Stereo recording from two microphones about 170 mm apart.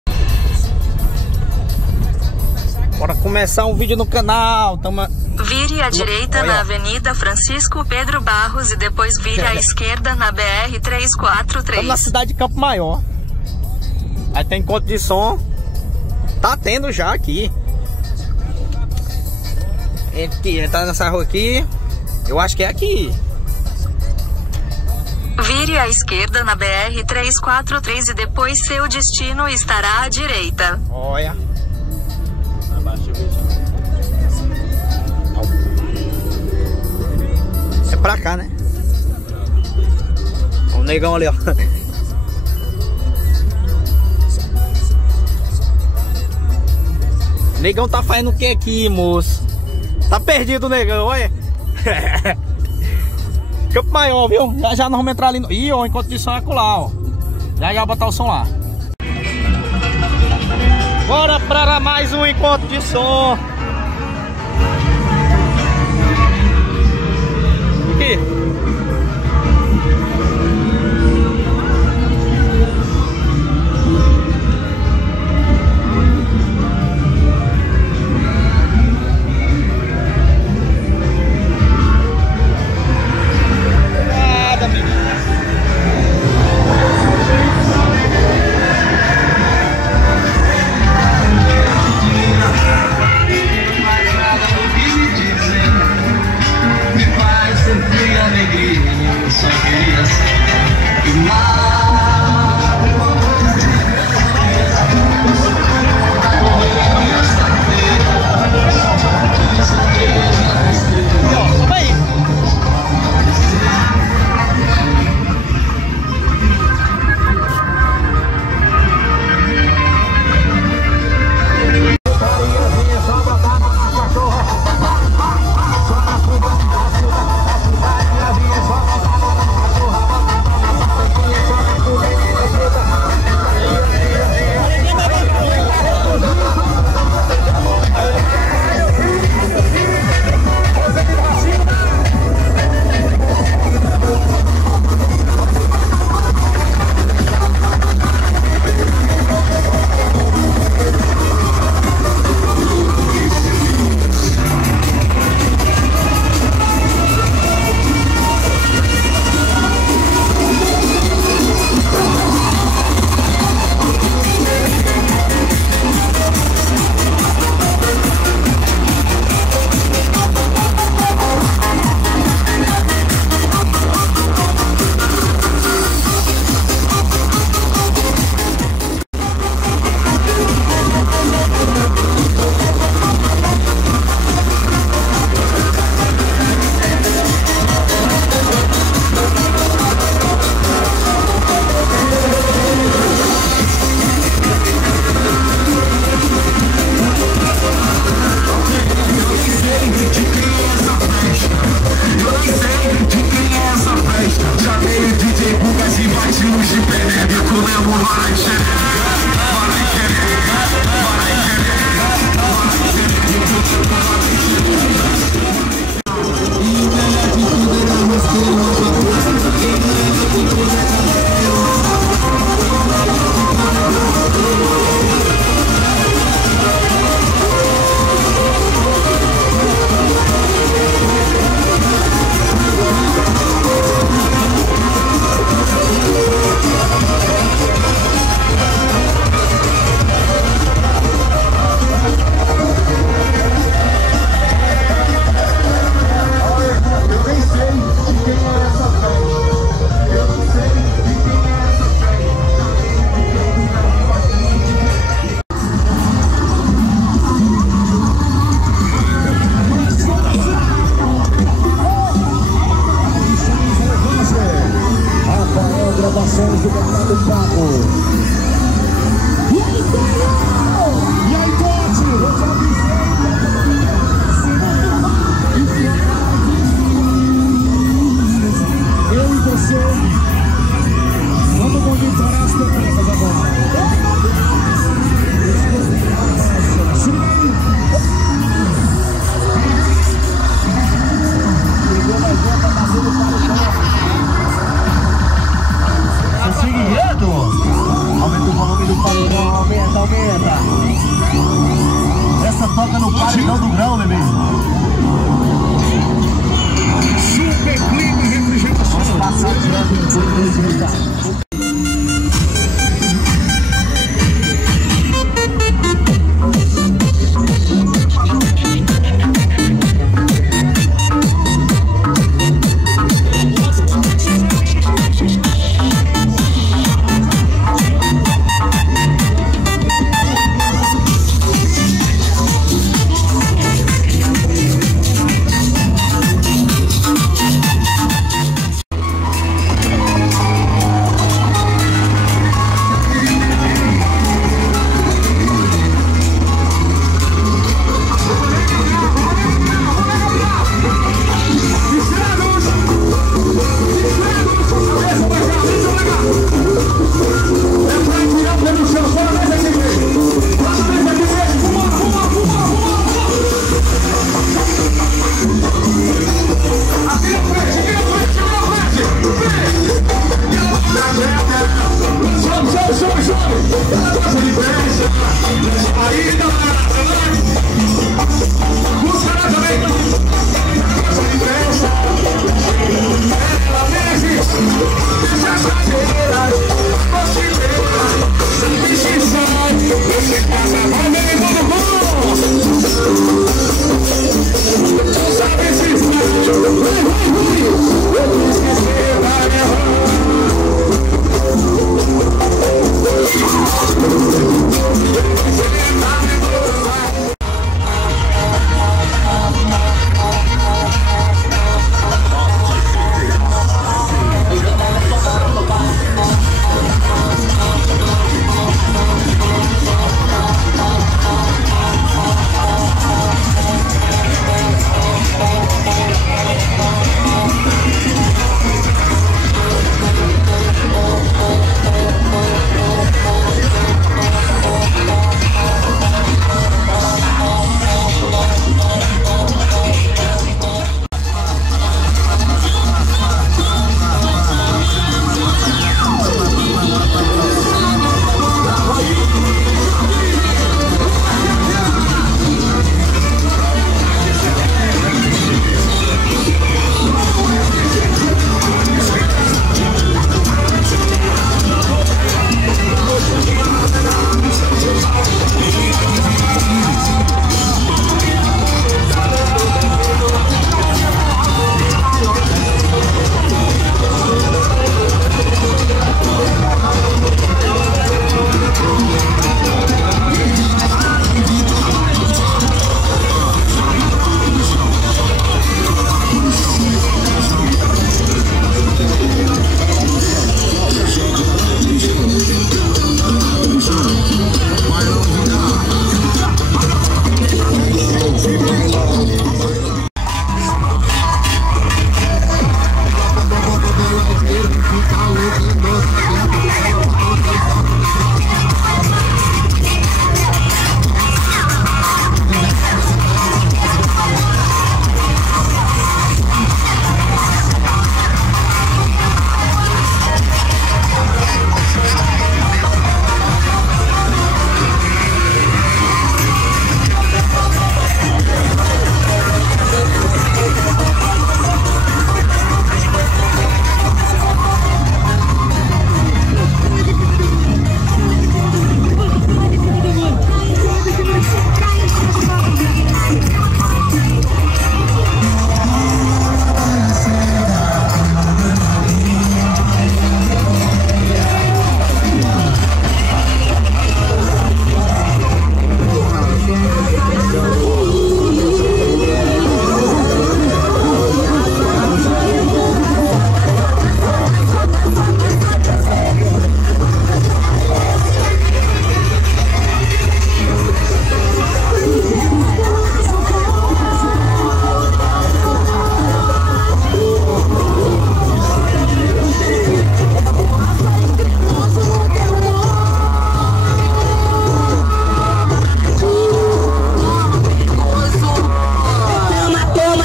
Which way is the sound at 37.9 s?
25° right (ahead or behind).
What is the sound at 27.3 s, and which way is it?
Speech, 5° right (ahead or behind).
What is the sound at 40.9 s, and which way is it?
Speech, centre (ahead or behind).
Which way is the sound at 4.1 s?
15° right (ahead or behind).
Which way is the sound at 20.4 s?
5° left (ahead or behind).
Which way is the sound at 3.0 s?
15° right (ahead or behind).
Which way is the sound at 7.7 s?
Centre (ahead or behind).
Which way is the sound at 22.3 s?
25° right (ahead or behind).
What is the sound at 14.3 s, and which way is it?
Speech, 5° right (ahead or behind).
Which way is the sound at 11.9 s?
30° right (ahead or behind).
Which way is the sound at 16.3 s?
20° right (ahead or behind).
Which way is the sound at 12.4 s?
5° right (ahead or behind).